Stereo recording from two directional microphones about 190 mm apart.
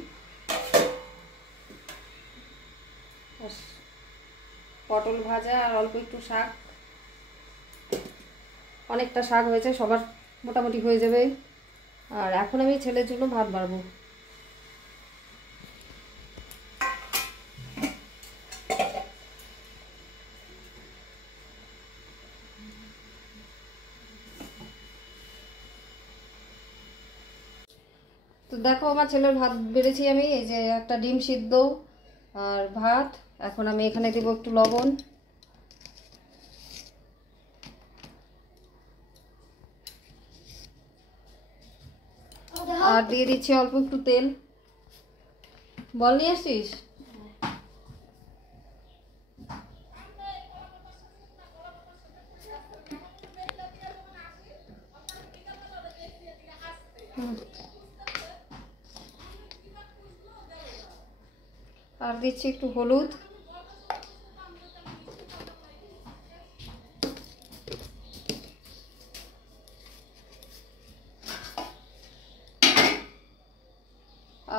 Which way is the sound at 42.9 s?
10° left (ahead or behind).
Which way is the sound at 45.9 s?
25° left (ahead or behind).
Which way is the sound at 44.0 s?
20° left (ahead or behind).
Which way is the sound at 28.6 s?
20° left (ahead or behind).